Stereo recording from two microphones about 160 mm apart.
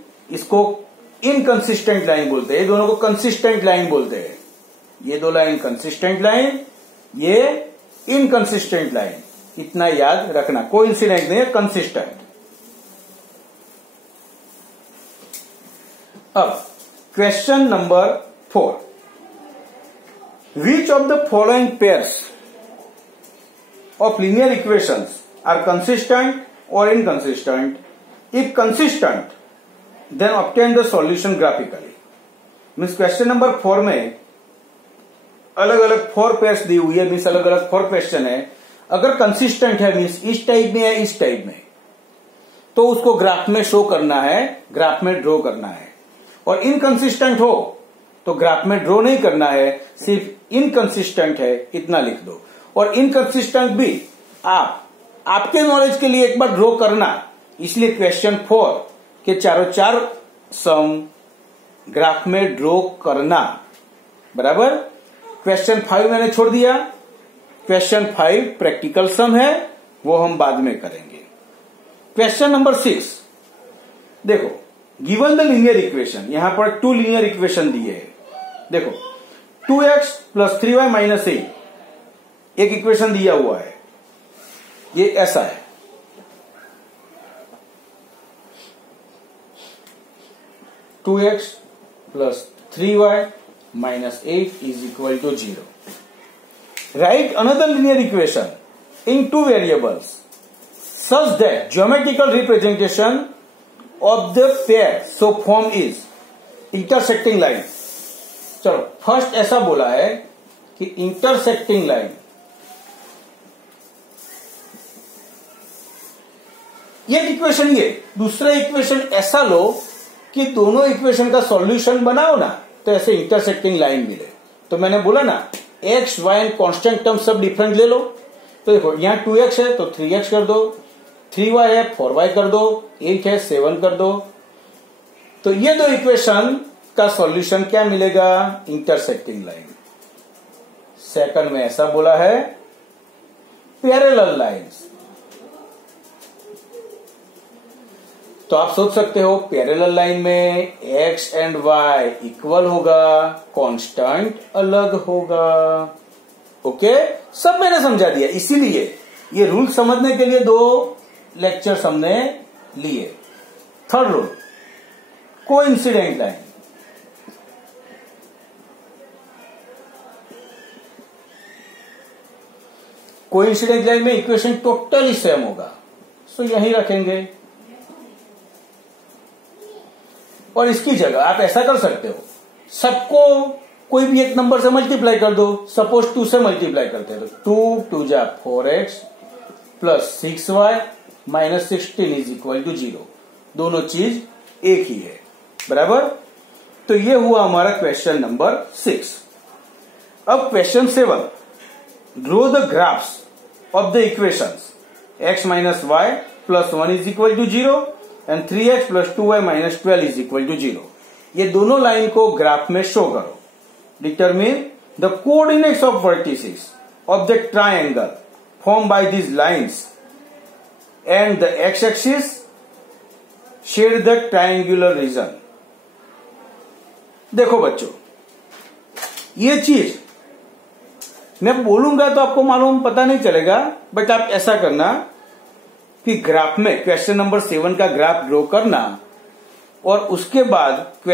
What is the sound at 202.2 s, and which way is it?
Speech, 15° left (ahead or behind).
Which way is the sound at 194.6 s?
15° left (ahead or behind).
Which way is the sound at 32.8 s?
15° left (ahead or behind).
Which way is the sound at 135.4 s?
25° left (ahead or behind).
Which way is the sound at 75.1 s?
10° left (ahead or behind).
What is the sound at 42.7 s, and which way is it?
A man's voice, 20° left (ahead or behind).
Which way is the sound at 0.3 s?
15° left (ahead or behind).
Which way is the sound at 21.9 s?
10° left (ahead or behind).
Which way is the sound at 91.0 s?
30° left (ahead or behind).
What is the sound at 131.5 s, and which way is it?
Speech, 30° left (ahead or behind).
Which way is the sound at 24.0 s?
15° left (ahead or behind).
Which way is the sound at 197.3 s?
15° left (ahead or behind).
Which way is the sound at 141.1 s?
25° left (ahead or behind).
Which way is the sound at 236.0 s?
10° left (ahead or behind).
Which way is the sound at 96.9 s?
15° left (ahead or behind).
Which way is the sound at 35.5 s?
15° left (ahead or behind).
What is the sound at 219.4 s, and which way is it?
A man's voice, 15° left (ahead or behind).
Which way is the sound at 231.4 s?
15° left (ahead or behind).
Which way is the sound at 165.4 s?
20° left (ahead or behind).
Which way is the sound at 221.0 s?
15° left (ahead or behind).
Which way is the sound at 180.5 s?
25° left (ahead or behind).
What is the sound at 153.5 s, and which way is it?
Speech, 30° left (ahead or behind).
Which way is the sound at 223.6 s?
15° left (ahead or behind).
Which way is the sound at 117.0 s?
25° left (ahead or behind).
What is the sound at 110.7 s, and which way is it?
Speech, 25° left (ahead or behind).